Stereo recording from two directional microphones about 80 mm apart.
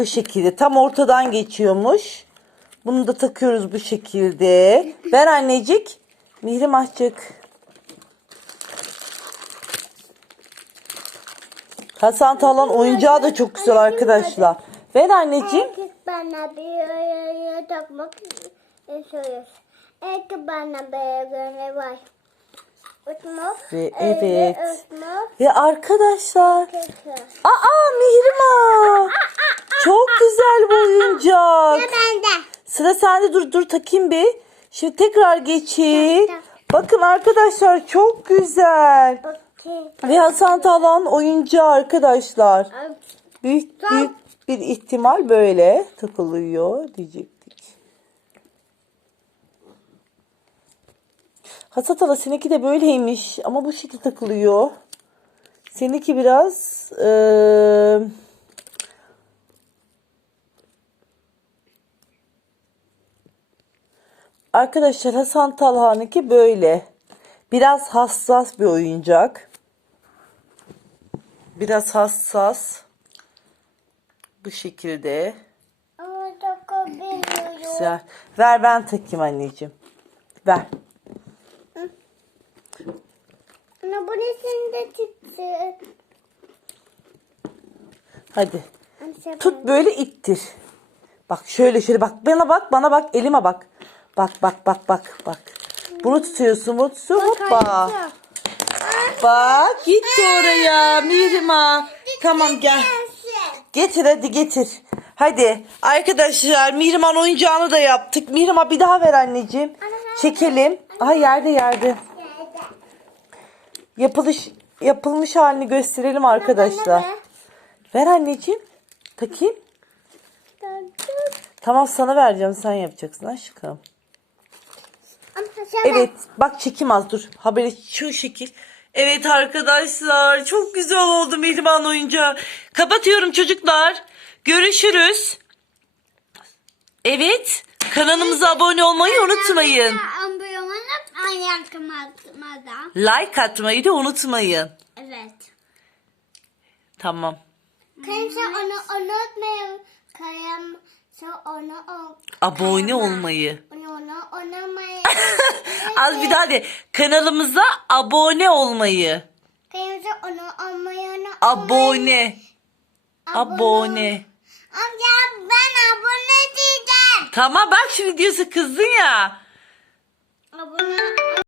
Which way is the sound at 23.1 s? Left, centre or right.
Right.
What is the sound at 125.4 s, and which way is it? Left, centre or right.
A child's voice, right.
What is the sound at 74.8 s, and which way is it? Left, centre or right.
Speech, right.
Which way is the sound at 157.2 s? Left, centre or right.
Centre.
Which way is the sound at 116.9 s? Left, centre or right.
Right.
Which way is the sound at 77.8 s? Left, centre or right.
Centre.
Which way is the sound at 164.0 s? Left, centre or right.
Right.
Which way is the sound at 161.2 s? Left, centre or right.
Right.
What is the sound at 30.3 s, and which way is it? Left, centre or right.
Speech, right.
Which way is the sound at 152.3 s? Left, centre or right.
Right.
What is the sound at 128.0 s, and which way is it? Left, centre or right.
Speech, right.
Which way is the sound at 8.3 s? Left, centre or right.
Right.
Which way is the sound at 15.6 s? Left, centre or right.
Right.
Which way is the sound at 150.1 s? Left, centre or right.
Right.